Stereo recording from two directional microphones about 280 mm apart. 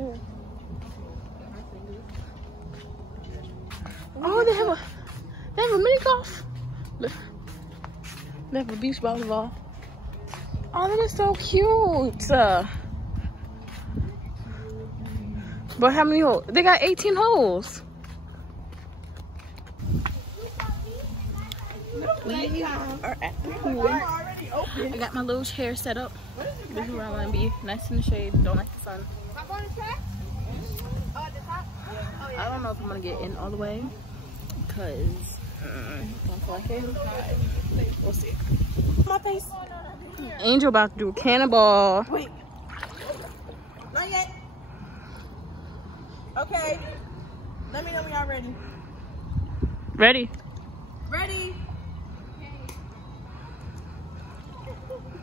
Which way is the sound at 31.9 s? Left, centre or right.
Centre.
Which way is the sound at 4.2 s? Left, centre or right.
Centre.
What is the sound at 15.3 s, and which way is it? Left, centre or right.
Speech, centre.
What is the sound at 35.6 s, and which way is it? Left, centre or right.
Speech, centre.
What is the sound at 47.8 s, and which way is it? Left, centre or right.
Speech, centre.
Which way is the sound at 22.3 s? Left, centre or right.
Centre.